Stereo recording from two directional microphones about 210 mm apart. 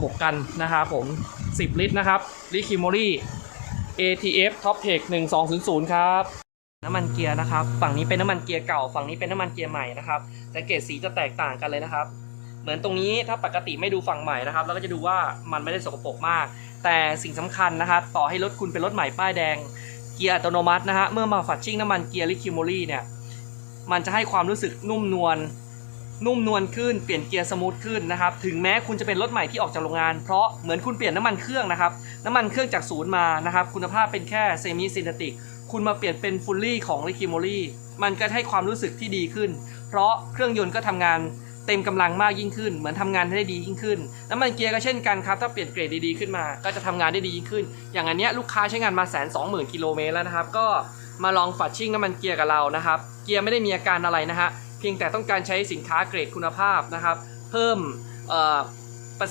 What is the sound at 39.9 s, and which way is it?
Speech, 10° left (ahead or behind).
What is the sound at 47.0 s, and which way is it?
Speech, centre (ahead or behind).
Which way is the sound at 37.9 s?
10° left (ahead or behind).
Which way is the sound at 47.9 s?
15° right (ahead or behind).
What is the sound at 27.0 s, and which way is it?
Speech, 10° left (ahead or behind).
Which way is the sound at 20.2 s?
10° left (ahead or behind).